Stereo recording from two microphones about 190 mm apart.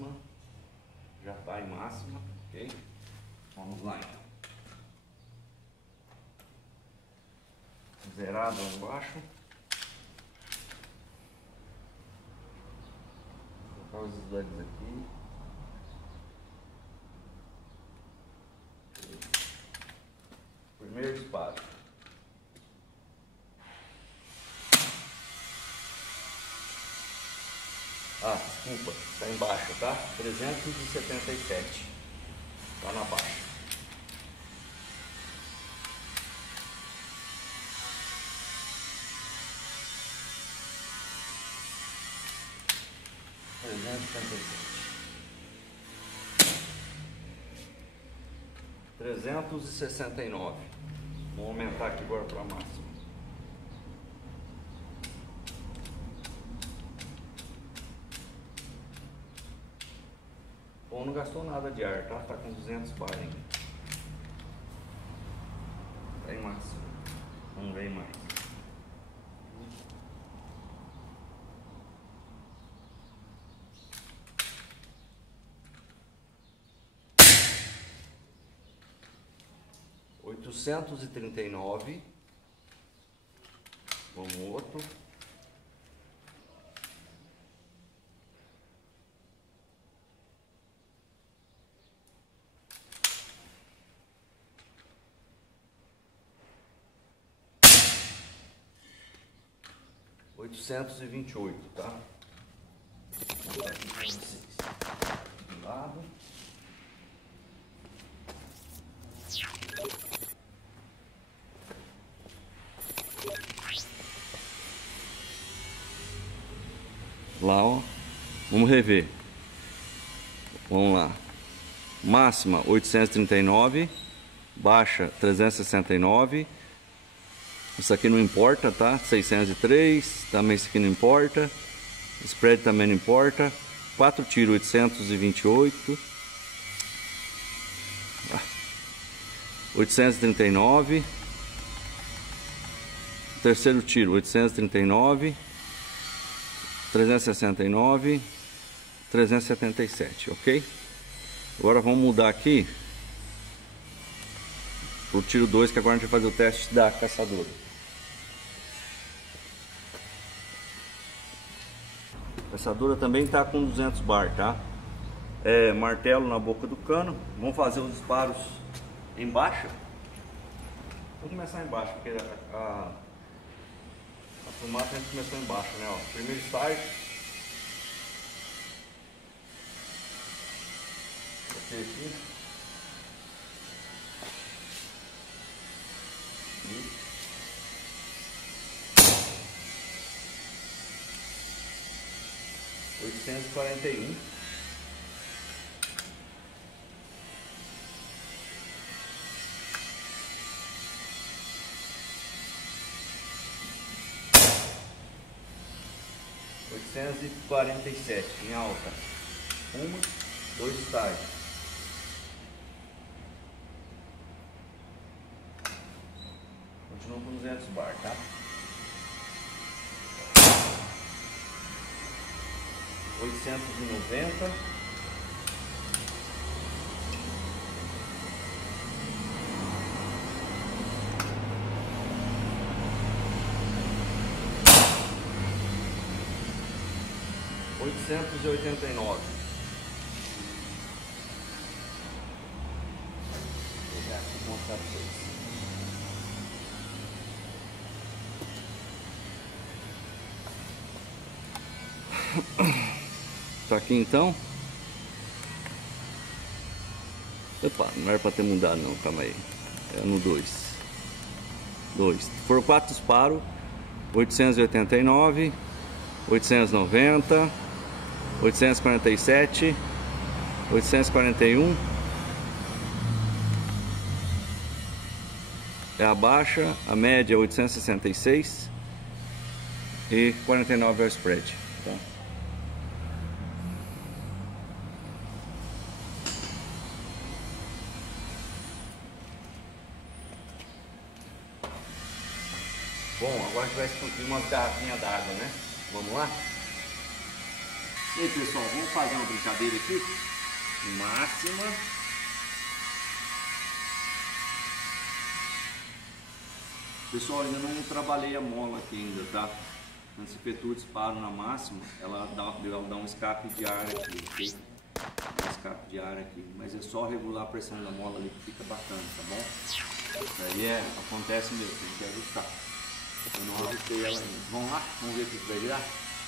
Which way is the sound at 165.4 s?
10° right (ahead or behind).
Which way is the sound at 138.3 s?
65° right (ahead or behind).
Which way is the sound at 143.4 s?
70° right (ahead or behind).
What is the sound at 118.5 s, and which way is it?
Speech, 70° right (ahead or behind).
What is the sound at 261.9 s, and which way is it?
Speech, 55° right (ahead or behind).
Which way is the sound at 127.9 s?
70° right (ahead or behind).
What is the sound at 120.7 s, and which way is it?
Speech, 65° right (ahead or behind).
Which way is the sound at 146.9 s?
65° right (ahead or behind).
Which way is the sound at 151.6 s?
65° right (ahead or behind).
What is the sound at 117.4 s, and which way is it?
Speech, 50° right (ahead or behind).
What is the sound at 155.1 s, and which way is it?
Speech, 65° right (ahead or behind).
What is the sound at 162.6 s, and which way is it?
Speech, 25° right (ahead or behind).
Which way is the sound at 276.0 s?
55° right (ahead or behind).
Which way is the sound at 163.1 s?
25° right (ahead or behind).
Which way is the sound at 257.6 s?
55° right (ahead or behind).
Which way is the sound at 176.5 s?
10° left (ahead or behind).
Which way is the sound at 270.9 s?
50° right (ahead or behind).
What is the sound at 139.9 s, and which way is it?
Speech, 70° right (ahead or behind).